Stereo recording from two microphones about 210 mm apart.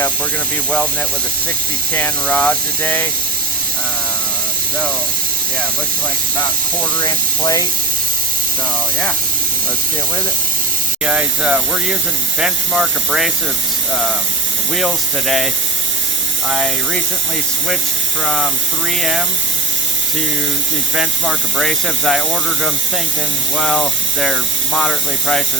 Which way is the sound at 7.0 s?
20° left (ahead or behind).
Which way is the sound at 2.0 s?
5° left (ahead or behind).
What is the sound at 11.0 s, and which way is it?
Speech, 5° right (ahead or behind).